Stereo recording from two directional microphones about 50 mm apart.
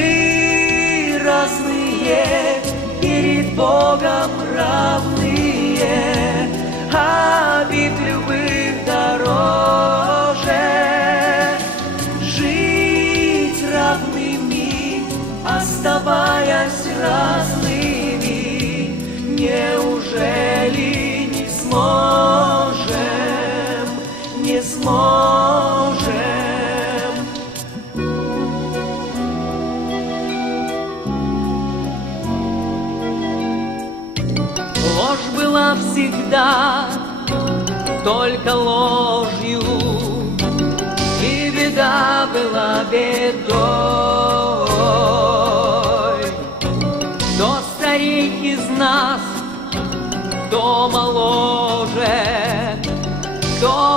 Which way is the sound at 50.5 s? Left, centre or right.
Right.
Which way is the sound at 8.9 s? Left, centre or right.
Right.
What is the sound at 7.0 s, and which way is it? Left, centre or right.
Music, centre.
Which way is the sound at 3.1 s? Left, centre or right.
Right.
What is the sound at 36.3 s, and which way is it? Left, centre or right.
Music, centre.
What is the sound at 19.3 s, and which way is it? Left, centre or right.
Music, right.